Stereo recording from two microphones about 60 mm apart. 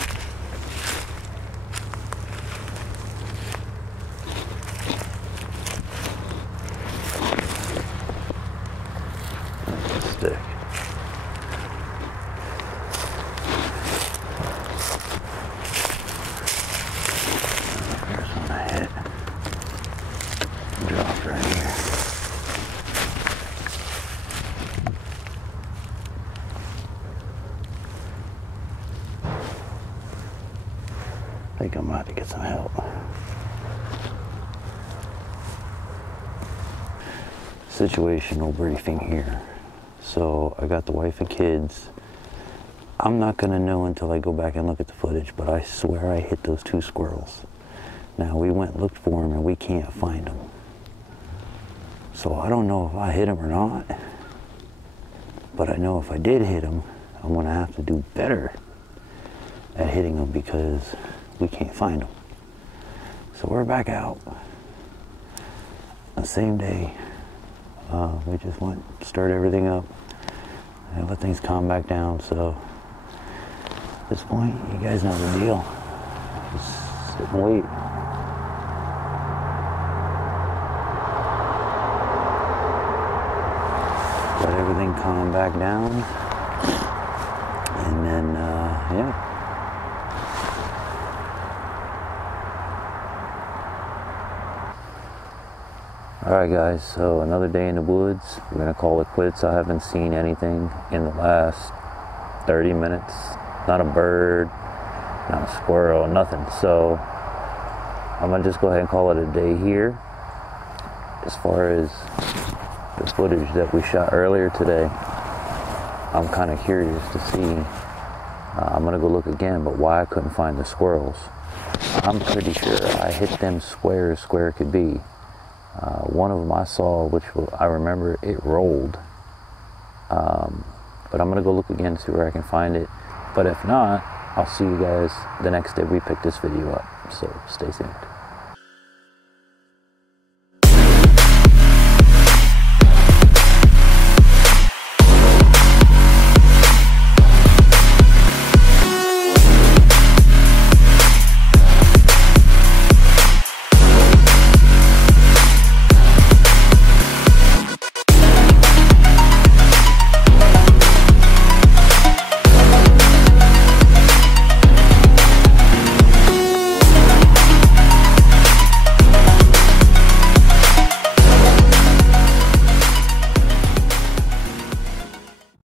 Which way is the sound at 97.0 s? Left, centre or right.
Right.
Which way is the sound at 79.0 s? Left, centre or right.
Right.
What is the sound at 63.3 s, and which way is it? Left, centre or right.
Speech, right.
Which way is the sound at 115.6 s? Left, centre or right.
Right.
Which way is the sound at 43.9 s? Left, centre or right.
Right.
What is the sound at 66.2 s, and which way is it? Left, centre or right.
Speech, right.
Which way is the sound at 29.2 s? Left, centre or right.
Right.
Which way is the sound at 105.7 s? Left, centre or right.
Right.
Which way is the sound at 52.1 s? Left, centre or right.
Right.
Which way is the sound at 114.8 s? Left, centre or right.
Right.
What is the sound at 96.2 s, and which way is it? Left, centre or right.
Speech, right.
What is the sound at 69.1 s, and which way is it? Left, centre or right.
Speech, right.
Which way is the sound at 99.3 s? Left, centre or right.
Right.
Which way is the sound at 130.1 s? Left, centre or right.
Right.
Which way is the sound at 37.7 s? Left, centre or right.
Right.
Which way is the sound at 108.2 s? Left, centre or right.
Right.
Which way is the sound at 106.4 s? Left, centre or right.
Right.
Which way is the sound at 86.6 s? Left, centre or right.
Right.